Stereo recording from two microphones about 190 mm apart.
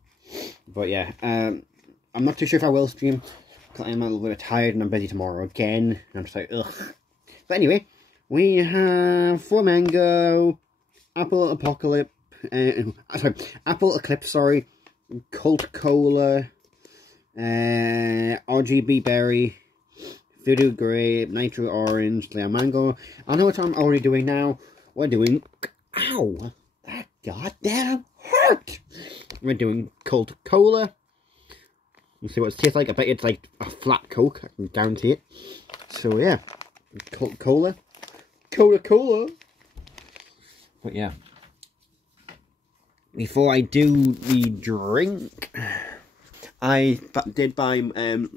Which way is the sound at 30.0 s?
30° right (ahead or behind).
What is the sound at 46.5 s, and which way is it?
Speech, centre (ahead or behind).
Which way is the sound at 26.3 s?
15° right (ahead or behind).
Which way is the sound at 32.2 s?
25° right (ahead or behind).